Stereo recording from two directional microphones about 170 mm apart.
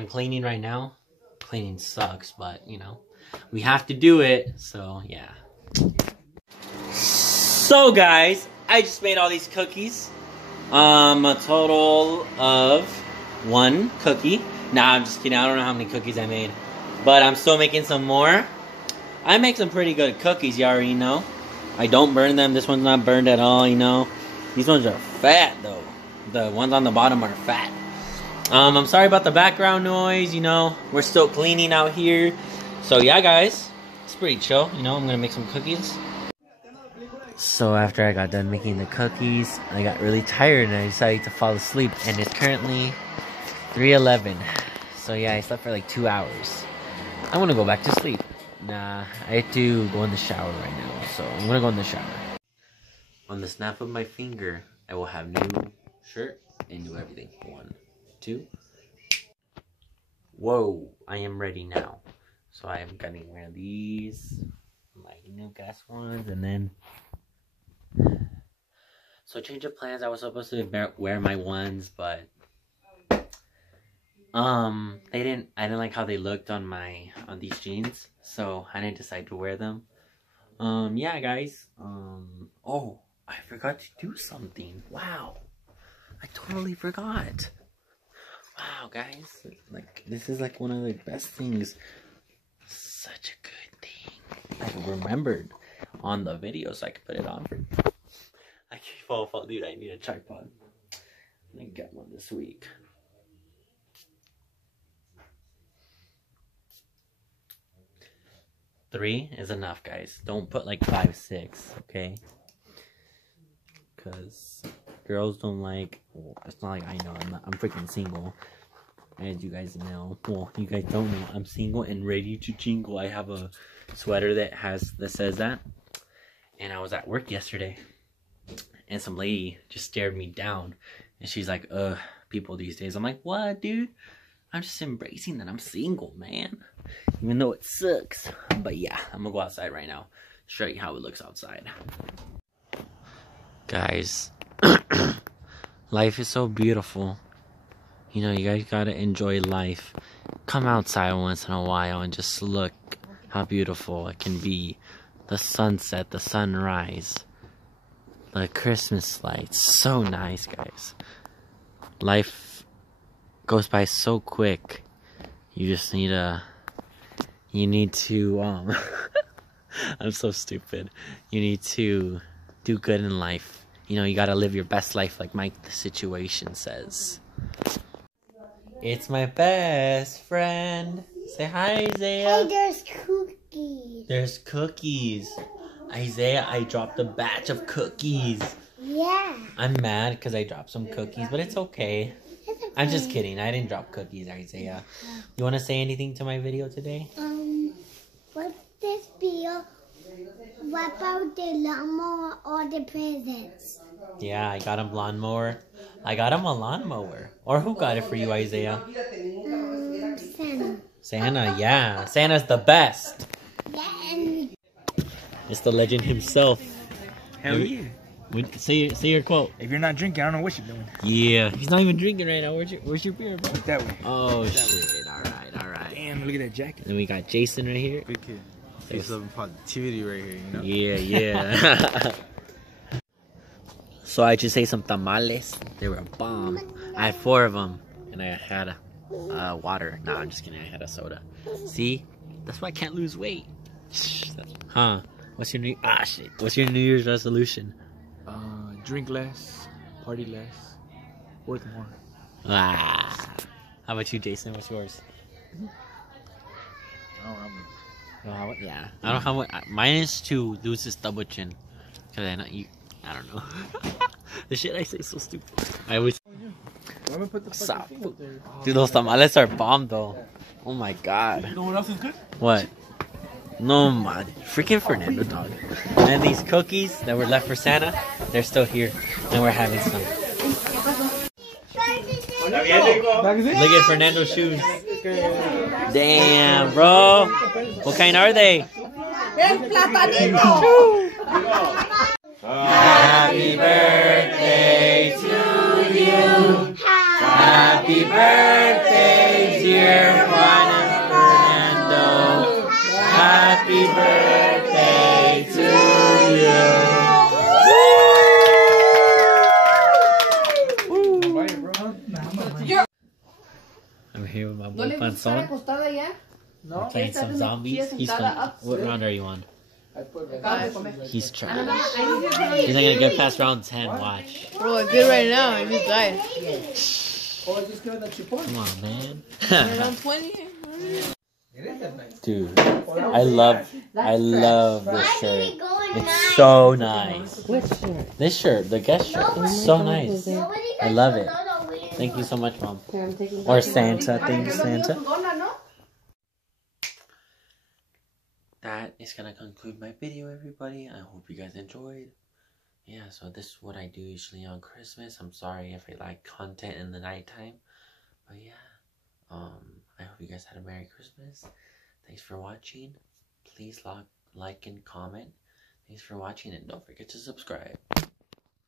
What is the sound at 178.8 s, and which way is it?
Speech, 5° right (ahead or behind).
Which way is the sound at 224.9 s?
25° left (ahead or behind).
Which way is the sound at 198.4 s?
15° right (ahead or behind).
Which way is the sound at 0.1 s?
Centre (ahead or behind).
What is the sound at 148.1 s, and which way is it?
Speech, centre (ahead or behind).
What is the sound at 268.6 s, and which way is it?
Speech, 5° right (ahead or behind).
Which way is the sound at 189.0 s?
15° right (ahead or behind).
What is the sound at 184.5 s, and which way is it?
Speech, 5° left (ahead or behind).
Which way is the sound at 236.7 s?
10° right (ahead or behind).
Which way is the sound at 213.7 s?
70° right (ahead or behind).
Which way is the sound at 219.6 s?
10° right (ahead or behind).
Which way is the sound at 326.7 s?
35° right (ahead or behind).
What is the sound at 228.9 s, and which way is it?
Speech, 10° right (ahead or behind).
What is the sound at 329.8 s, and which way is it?
Speech, 50° left (ahead or behind).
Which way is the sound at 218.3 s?
40° left (ahead or behind).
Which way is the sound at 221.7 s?
40° left (ahead or behind).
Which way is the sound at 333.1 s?
5° right (ahead or behind).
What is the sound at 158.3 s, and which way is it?
Speech, 15° right (ahead or behind).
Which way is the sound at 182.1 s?
10° right (ahead or behind).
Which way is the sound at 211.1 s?
10° right (ahead or behind).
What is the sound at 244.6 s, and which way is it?
Speech, 80° right.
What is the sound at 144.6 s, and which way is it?
Throat clearing, 15° right (ahead or behind).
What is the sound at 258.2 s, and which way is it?
Speech, 30° left (ahead or behind).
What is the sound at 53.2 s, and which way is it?
Speech, 10° right (ahead or behind).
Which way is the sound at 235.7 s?
20° left (ahead or behind).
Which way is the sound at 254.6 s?
40° left (ahead or behind).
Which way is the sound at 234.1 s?
10° right (ahead or behind).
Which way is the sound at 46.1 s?
15° left (ahead or behind).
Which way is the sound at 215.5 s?
40° left (ahead or behind).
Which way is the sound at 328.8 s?
30° right (ahead or behind).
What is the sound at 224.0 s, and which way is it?
Speech, 40° left (ahead or behind).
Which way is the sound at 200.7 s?
20° right (ahead or behind).